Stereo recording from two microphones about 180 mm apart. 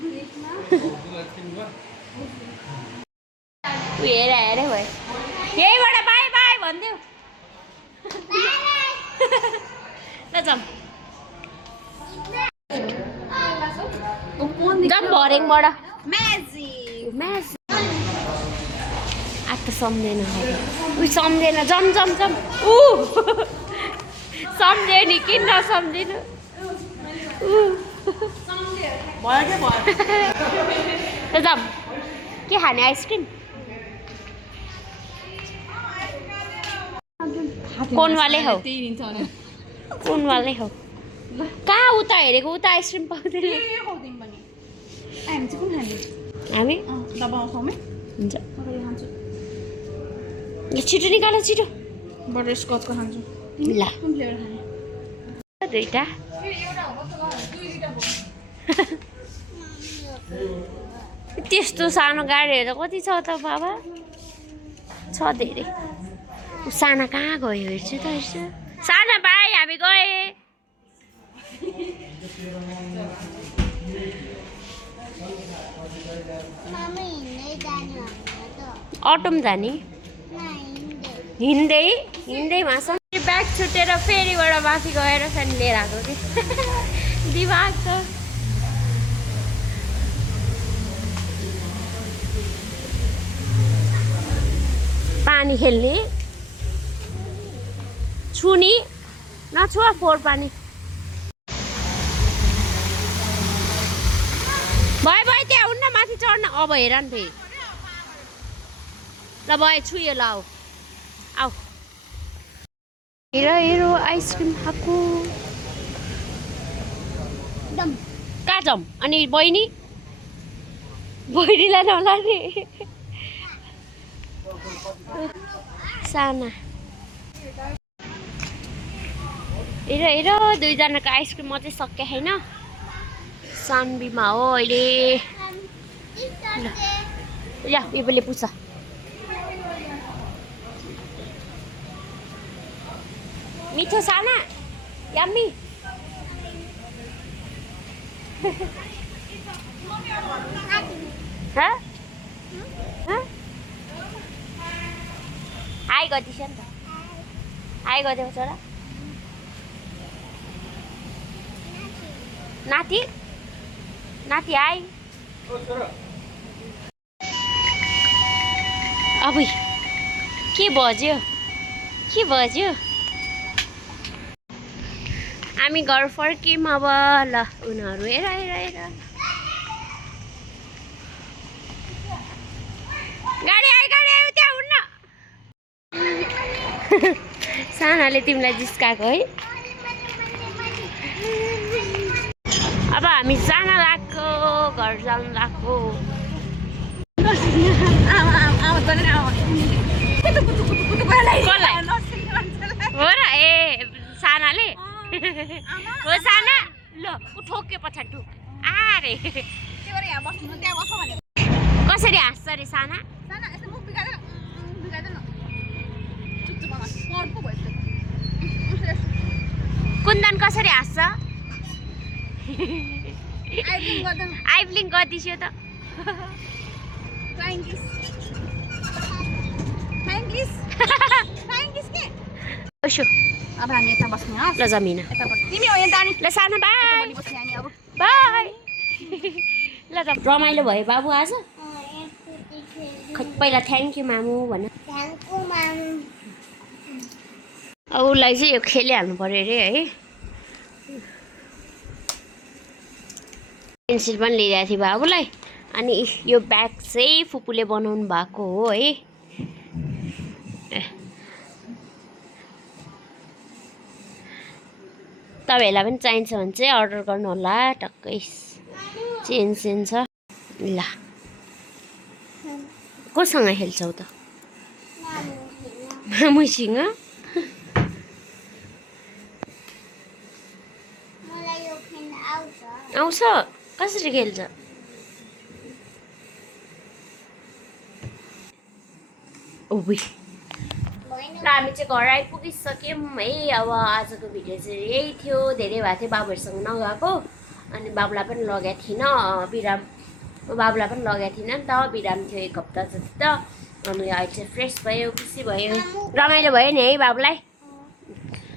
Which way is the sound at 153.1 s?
Centre (ahead or behind).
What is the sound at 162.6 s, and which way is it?
A woman's voice, centre (ahead or behind).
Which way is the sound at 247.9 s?
40° left (ahead or behind).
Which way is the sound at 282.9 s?
30° left (ahead or behind).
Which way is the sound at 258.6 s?
5° left (ahead or behind).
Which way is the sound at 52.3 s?
50° right (ahead or behind).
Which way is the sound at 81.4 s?
5° right (ahead or behind).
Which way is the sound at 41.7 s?
25° left (ahead or behind).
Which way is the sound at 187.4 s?
Centre (ahead or behind).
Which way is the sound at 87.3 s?
5° left (ahead or behind).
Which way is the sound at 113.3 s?
15° right (ahead or behind).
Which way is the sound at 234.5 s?
10° right (ahead or behind).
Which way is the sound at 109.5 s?
35° right (ahead or behind).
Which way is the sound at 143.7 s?
20° right (ahead or behind).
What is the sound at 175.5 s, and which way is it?
Speech, 5° left (ahead or behind).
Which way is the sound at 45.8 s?
30° left (ahead or behind).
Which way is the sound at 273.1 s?
10° left (ahead or behind).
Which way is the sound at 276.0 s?
5° left (ahead or behind).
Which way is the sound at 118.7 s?
5° right (ahead or behind).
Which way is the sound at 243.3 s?
30° right (ahead or behind).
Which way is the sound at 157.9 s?
5° right (ahead or behind).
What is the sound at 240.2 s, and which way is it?
A woman's voice, 30° right (ahead or behind).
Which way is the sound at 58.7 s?
10° right (ahead or behind).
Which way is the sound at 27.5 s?
30° right (ahead or behind).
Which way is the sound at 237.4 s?
5° left (ahead or behind).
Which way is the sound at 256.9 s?
Centre (ahead or behind).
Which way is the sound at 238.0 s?
10° right (ahead or behind).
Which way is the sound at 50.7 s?
35° left (ahead or behind).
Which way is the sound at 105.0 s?
25° right (ahead or behind).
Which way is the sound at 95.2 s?
15° right (ahead or behind).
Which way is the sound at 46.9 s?
45° right (ahead or behind).